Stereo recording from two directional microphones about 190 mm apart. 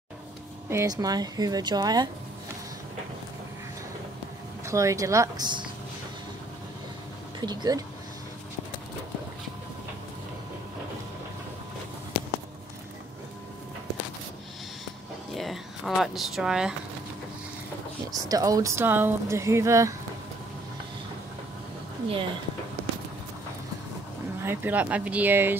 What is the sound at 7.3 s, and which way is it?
Speech, 20° right (ahead or behind).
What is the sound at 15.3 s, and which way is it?
Speech, centre (ahead or behind).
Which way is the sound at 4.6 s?
15° right (ahead or behind).